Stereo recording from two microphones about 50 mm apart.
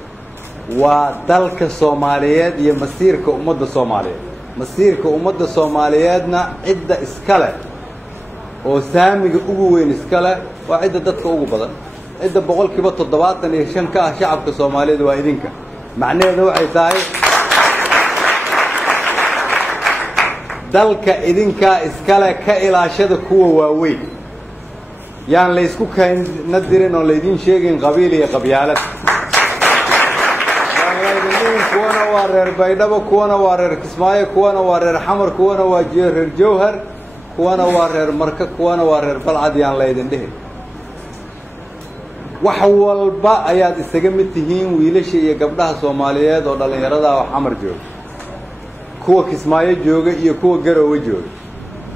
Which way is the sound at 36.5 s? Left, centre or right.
Centre.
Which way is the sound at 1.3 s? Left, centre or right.
Centre.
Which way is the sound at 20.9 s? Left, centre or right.
Centre.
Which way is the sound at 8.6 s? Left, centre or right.
Centre.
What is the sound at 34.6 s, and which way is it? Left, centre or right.
A man's voice, centre.